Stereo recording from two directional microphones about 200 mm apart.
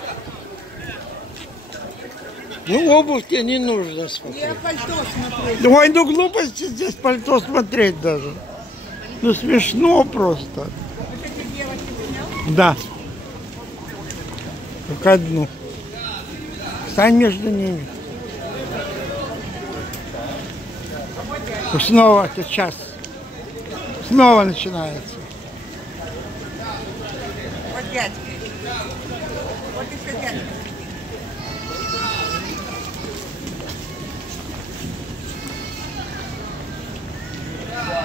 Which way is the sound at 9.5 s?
5° left (ahead or behind).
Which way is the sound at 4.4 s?
40° left (ahead or behind).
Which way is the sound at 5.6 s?
15° left (ahead or behind).